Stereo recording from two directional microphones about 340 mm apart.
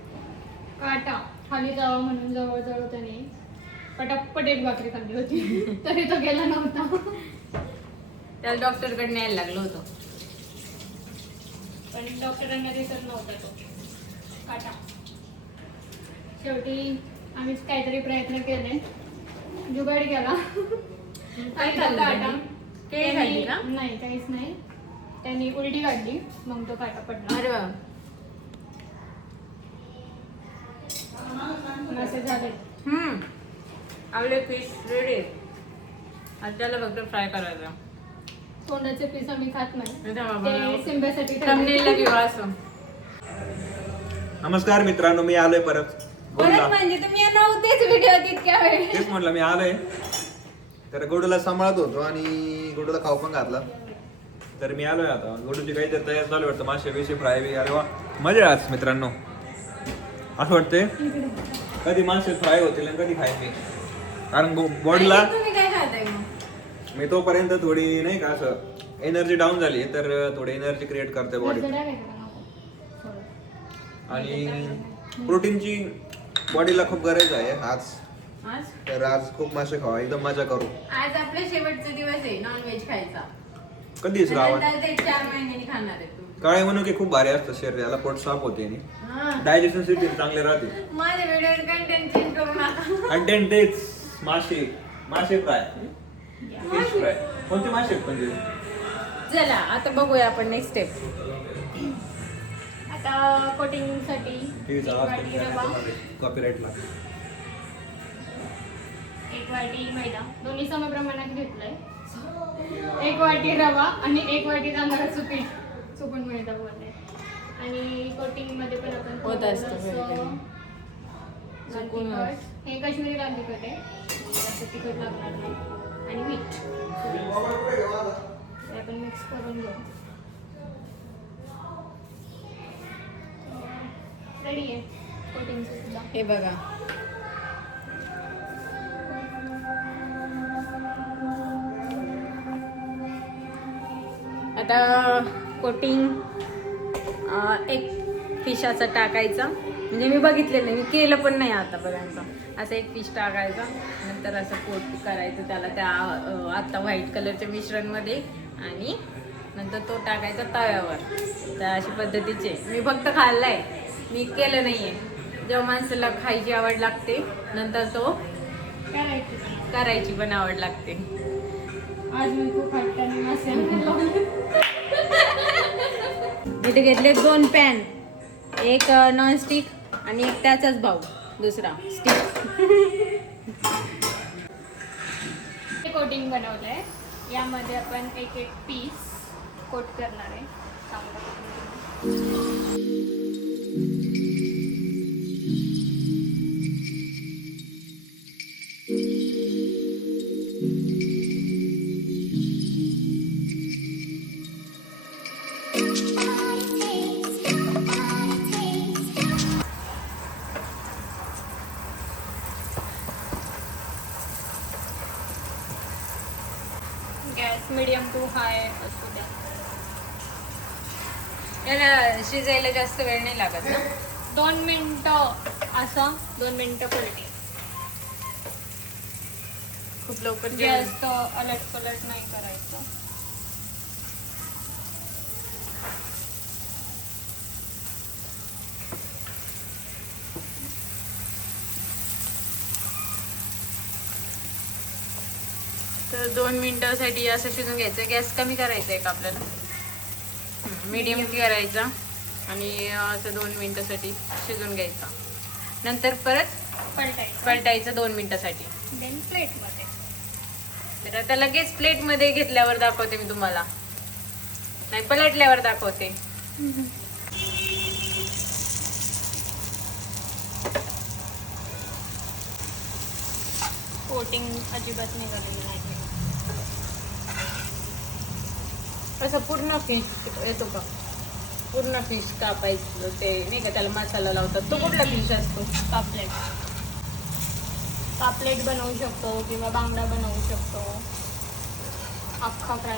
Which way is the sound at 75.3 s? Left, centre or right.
Centre.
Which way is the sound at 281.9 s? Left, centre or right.
Centre.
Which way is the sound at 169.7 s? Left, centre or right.
Centre.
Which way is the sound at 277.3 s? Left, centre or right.
Centre.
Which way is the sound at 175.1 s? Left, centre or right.
Centre.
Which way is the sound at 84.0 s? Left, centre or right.
Centre.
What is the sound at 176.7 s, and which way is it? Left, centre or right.
A woman's voice, right.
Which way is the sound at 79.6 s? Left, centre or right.
Centre.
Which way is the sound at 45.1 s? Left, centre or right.
Centre.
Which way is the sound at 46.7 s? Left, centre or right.
Centre.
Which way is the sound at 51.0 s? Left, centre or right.
Centre.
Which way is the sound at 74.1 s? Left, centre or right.
Centre.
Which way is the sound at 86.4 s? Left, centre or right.
Centre.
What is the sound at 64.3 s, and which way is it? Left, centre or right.
A man's voice, centre.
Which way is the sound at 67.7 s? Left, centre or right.
Centre.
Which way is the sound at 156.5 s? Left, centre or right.
Centre.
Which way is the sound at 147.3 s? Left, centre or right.
Centre.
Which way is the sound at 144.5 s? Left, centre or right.
Centre.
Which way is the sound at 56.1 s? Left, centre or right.
Centre.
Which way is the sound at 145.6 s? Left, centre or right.
Centre.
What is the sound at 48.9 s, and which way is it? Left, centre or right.
A man's voice, centre.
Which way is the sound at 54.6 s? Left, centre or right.
Centre.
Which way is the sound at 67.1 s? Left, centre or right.
Centre.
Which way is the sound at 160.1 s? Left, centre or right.
Centre.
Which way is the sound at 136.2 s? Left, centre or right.
Left.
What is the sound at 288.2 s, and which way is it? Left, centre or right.
A woman's voice, centre.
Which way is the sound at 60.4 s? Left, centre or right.
Centre.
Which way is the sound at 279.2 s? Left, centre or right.
Centre.